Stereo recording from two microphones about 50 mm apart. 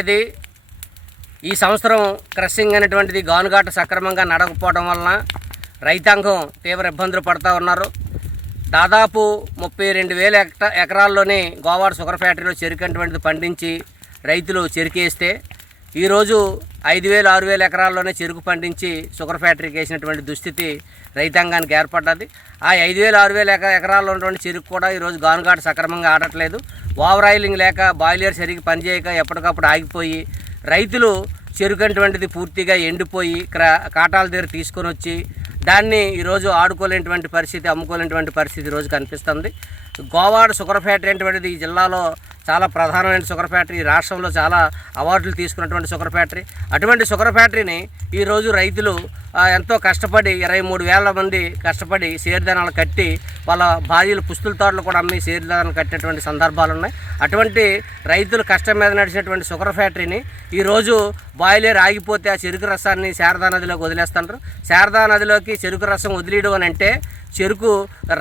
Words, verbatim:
ఇది ఈ సంవత్సరం క్రషింగ్ అనేటువంటిది గానుగాట సక్రమంగా నడకపోవడం వలన రైతాంగం తీవ్ర ఇబ్బందులు పడుతూ ఉన్నారు. దాదాపు ముప్పై రెండు వేల ఎక ఎకరాల్లోనే గోవాడ షుగర్ ఫ్యాక్టరీలో చెరుకు అనేటువంటిది పండించి రైతులు చెరుకేస్తే ఈరోజు ఐదు వేలు ఆరు వేల ఎకరాల్లోనే చెరుకు పండించి షుగర్ ఫ్యాక్టరీకి వేసినటువంటి దుస్థితి రైతాంగానికి ఏర్పడ్డది. ఆ ఐదు వేలు ఆరు వేల ఎక ఎకరాల్లో ఉన్నటువంటి చెరుకు కూడా ఈరోజు గానుగాట సక్రమంగా ఆడట్లేదు. ఓవర్ ఆయిలింగ్ లేక బాయిలర్ సరిగ్గా పనిచేయక ఎప్పటికప్పుడు ఆగిపోయి రైతులు చెరుకు అనేటువంటిది పూర్తిగా ఎండిపోయి క్రా కాటాల దగ్గర తీసుకొని వచ్చి దాన్ని ఈరోజు ఆడుకోలేనటువంటి పరిస్థితి, అమ్ముకోలేనటువంటి పరిస్థితి ఈరోజు కనిపిస్తుంది. గోవాడ షుగర్ ఫ్యాక్టరీ అనేటువంటిది ఈ జిల్లాలో చాలా ప్రధానమైన షుగర్ ఫ్యాక్టరీ, రాష్ట్రంలో చాలా అవార్డులు తీసుకున్నటువంటి షుగర్ ఫ్యాక్టరీ. అటువంటి షుగర్ ఫ్యాక్టరీని ఈరోజు రైతులు ఎంతో కష్టపడి ఇరవై మూడు వేల మంది కష్టపడి సేరుదానాలు కట్టి వాళ్ళ భార్యలు పుస్తుల తోటలు కూడా అమ్మి సేరుదానాలు కట్టేటువంటి సందర్భాలు ఉన్నాయి. అటువంటి రైతులు కష్టం మీద నడిచినటువంటి షుగర్ ఫ్యాక్టరీని ఈరోజు బాయిలర్ ఆగిపోతే ఆ చెరుకు రసాన్ని శారదా నదిలోకి వదిలేస్తున్నారు. శారదా నదిలోకి చెరుకు రసం వదిలేయడం అని అంటే చెరుకు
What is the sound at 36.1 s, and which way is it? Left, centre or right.
Speech, centre.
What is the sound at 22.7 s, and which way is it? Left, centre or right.
Speech, right.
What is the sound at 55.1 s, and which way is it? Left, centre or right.
Speech, right.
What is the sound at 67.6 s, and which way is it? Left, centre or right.
Speech, right.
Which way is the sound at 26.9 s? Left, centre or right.
Right.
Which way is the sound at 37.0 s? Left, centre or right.
Centre.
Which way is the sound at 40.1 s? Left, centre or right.
Right.